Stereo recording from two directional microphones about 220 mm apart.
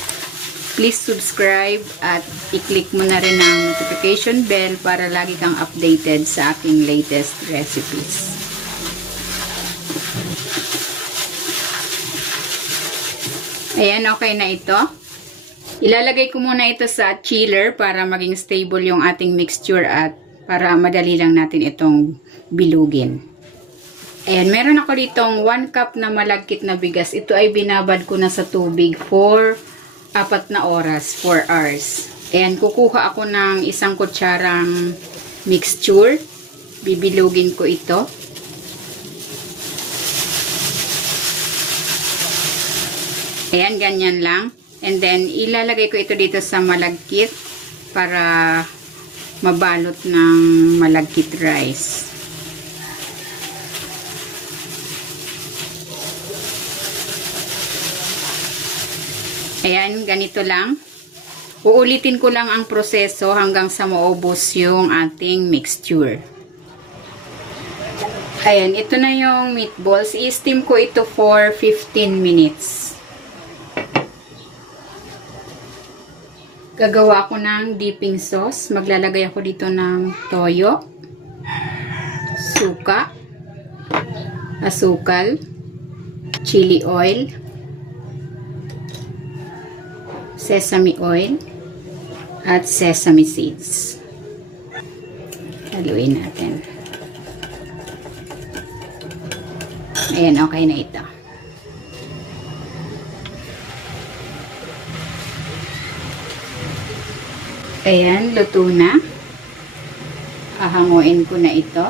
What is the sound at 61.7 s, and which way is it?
A woman's voice, 55° right (ahead or behind).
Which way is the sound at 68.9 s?
55° right (ahead or behind).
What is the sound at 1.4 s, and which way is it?
A woman's voice, 55° right (ahead or behind).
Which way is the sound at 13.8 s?
50° right (ahead or behind).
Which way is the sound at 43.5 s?
55° right (ahead or behind).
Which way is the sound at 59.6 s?
55° right (ahead or behind).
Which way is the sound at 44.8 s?
55° right (ahead or behind).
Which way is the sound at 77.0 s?
45° right (ahead or behind).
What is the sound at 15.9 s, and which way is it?
A woman's voice, 55° right (ahead or behind).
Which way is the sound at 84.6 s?
55° right (ahead or behind).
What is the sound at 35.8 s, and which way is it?
Speech, 55° right (ahead or behind).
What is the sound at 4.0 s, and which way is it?
A woman's voice, 50° right (ahead or behind).